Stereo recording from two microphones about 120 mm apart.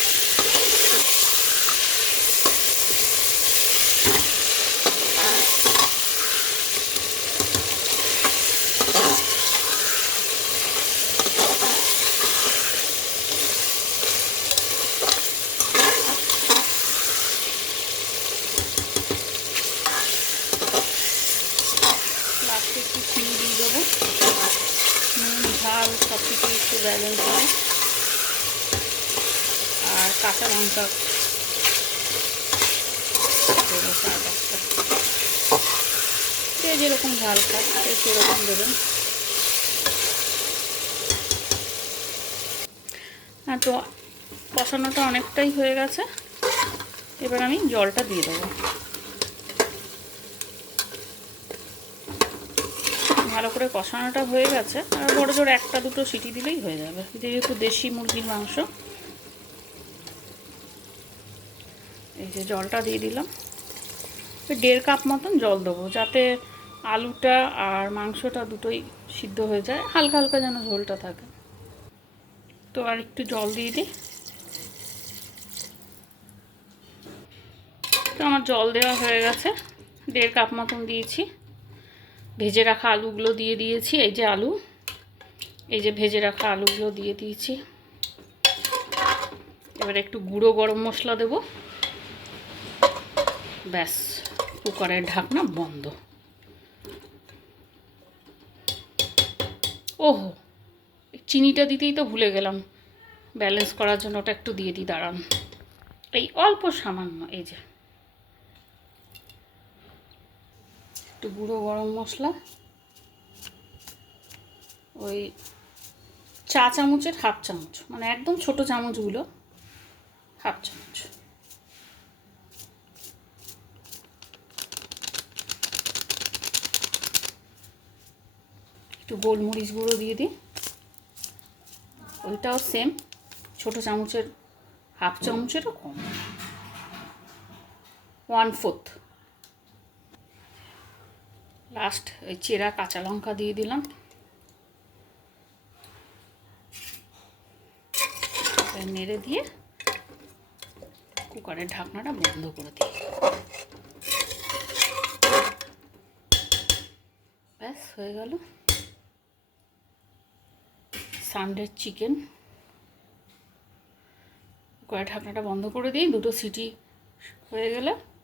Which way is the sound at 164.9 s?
15° right (ahead or behind).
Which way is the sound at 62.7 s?
10° right (ahead or behind).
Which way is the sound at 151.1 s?
10° right (ahead or behind).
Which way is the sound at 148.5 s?
5° right (ahead or behind).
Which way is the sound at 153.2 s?
20° right (ahead or behind).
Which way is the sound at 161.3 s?
10° right (ahead or behind).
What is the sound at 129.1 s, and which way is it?
A woman's voice, 15° right (ahead or behind).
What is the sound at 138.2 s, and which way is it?
Speech, 20° right (ahead or behind).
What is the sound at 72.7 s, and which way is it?
A woman's voice, 10° right (ahead or behind).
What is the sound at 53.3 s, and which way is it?
Stir, 10° right (ahead or behind).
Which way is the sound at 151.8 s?
10° right (ahead or behind).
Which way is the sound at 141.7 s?
5° right (ahead or behind).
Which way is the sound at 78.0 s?
15° right (ahead or behind).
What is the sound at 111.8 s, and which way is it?
Speech, 40° right (ahead or behind).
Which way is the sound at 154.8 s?
5° right (ahead or behind).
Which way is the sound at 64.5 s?
15° right (ahead or behind).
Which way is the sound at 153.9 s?
25° right (ahead or behind).